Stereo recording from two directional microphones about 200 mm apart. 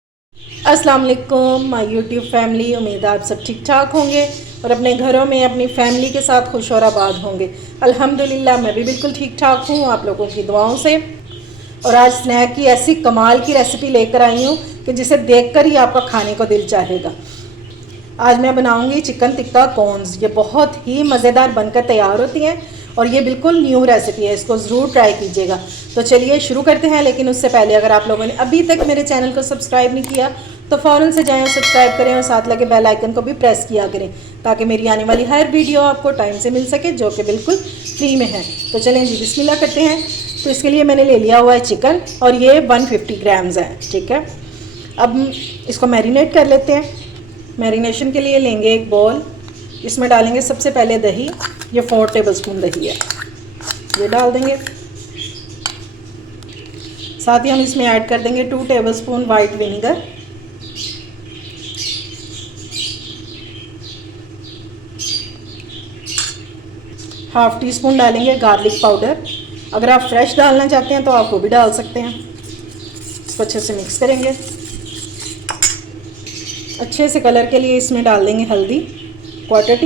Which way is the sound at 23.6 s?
20° right (ahead or behind).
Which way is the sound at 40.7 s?
25° right (ahead or behind).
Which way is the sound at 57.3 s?
30° right (ahead or behind).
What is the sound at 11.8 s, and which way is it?
A woman's voice, 20° right (ahead or behind).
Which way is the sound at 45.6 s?
25° right (ahead or behind).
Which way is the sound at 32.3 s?
20° right (ahead or behind).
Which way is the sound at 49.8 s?
20° right (ahead or behind).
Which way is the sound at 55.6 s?
20° right (ahead or behind).